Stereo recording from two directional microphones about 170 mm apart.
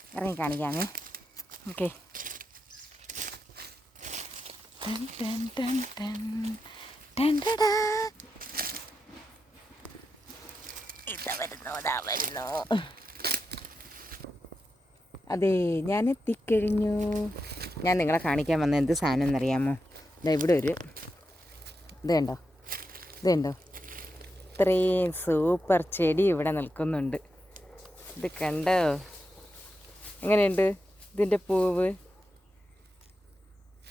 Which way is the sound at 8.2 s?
60° right (ahead or behind).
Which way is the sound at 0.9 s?
55° right (ahead or behind).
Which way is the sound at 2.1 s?
55° right (ahead or behind).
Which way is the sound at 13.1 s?
60° right (ahead or behind).